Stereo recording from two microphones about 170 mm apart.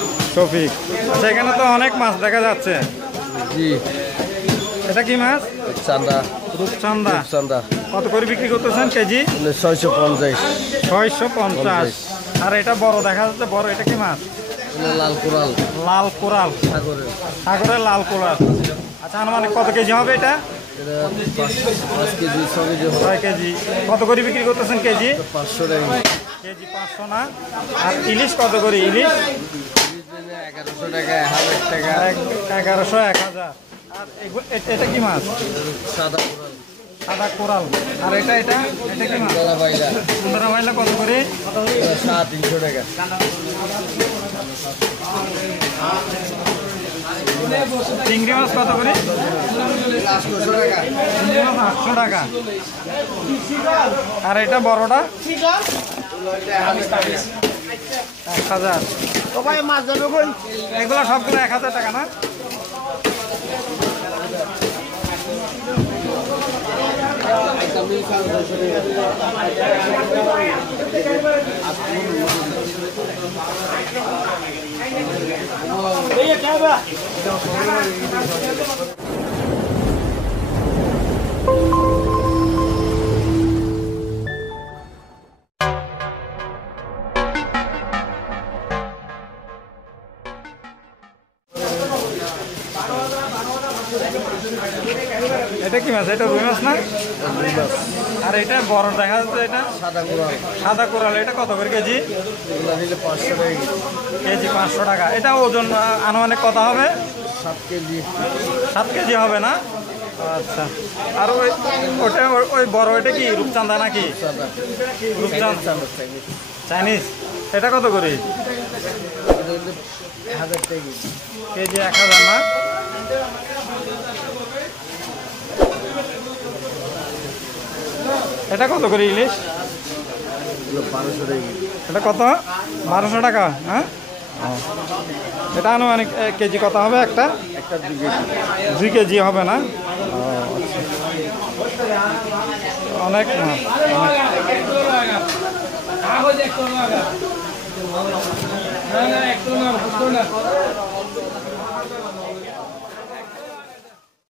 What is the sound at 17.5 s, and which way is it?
Speech, 15° left (ahead or behind).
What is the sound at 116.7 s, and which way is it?
Speech, 15° left (ahead or behind).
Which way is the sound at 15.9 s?
15° left (ahead or behind).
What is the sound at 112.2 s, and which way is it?
Speech, 20° left (ahead or behind).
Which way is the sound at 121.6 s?
Centre (ahead or behind).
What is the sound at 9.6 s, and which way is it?
A man's voice, 5° right (ahead or behind).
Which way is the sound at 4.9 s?
10° left (ahead or behind).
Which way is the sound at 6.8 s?
10° left (ahead or behind).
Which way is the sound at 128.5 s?
5° left (ahead or behind).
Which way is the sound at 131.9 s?
Centre (ahead or behind).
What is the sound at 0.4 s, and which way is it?
A man's voice, 5° right (ahead or behind).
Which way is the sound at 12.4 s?
15° left (ahead or behind).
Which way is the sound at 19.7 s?
10° left (ahead or behind).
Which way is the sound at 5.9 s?
Centre (ahead or behind).